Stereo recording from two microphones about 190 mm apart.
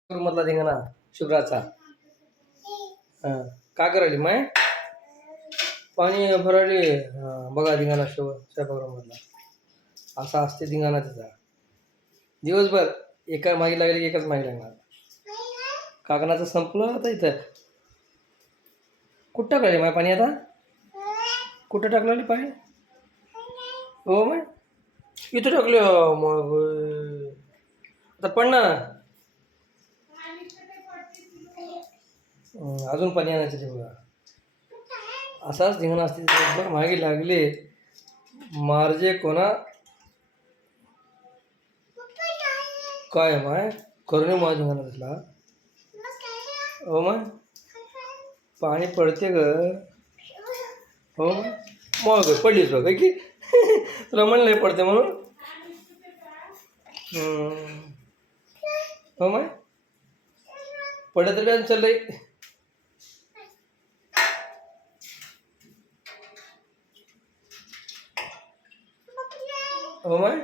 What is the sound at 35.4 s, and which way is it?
Speech, 30° right (ahead or behind).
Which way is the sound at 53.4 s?
20° right (ahead or behind).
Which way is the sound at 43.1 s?
25° right (ahead or behind).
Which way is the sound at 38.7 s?
25° right (ahead or behind).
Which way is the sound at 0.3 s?
10° right (ahead or behind).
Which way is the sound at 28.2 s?
25° right (ahead or behind).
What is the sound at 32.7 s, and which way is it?
Speech, 20° right (ahead or behind).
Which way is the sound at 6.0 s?
25° right (ahead or behind).